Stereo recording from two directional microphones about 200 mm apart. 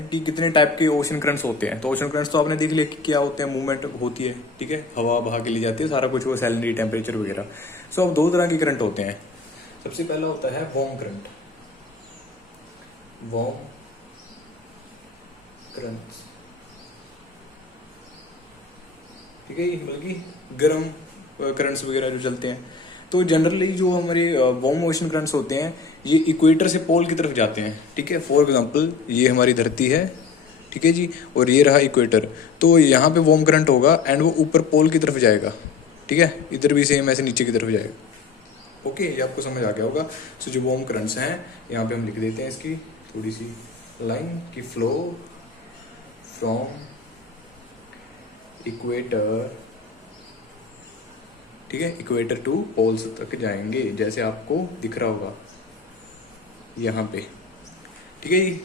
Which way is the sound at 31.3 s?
45° left (ahead or behind).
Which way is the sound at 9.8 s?
55° left (ahead or behind).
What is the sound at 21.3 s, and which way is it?
Speech, 45° left (ahead or behind).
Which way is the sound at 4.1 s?
30° left (ahead or behind).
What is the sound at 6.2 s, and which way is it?
Speech, 10° left (ahead or behind).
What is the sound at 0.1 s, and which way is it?
Speech, 20° left (ahead or behind).